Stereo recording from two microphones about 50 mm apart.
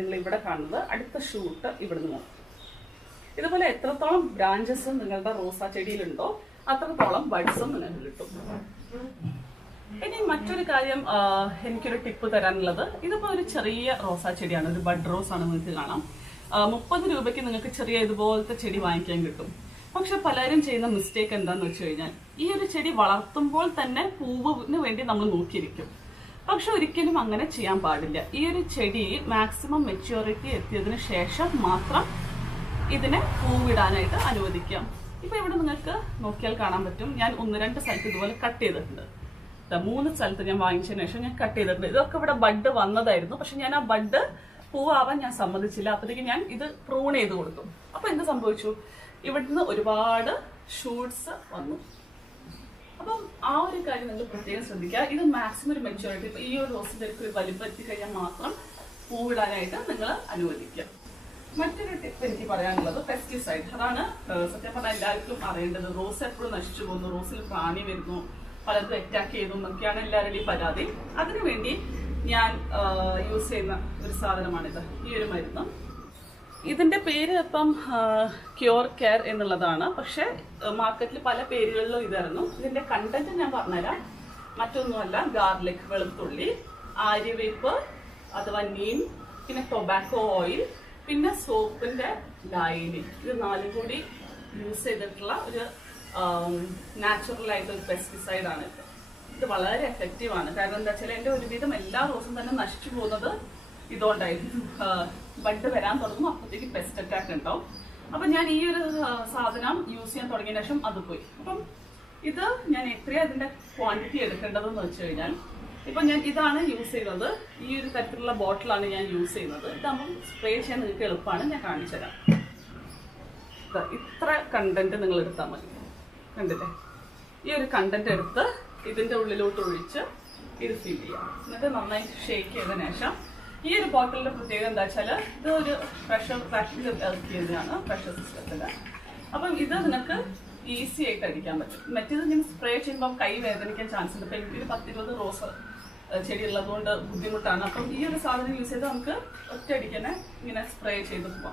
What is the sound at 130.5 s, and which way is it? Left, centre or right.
A woman's voice, centre.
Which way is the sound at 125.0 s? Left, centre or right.
Centre.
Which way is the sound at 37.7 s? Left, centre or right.
Centre.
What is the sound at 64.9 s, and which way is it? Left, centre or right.
Speech, centre.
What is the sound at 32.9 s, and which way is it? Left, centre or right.
A woman's voice, centre.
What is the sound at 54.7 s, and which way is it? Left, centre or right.
A woman's voice, centre.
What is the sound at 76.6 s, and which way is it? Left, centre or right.
Speech, centre.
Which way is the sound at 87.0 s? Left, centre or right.
Centre.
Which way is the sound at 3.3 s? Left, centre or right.
Right.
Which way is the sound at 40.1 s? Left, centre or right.
Right.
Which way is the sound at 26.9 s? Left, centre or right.
Right.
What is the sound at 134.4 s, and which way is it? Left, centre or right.
A woman's voice, centre.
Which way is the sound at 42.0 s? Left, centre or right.
Centre.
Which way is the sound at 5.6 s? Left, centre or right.
Right.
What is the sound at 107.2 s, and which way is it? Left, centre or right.
A man's voice, centre.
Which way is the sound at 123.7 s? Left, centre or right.
Centre.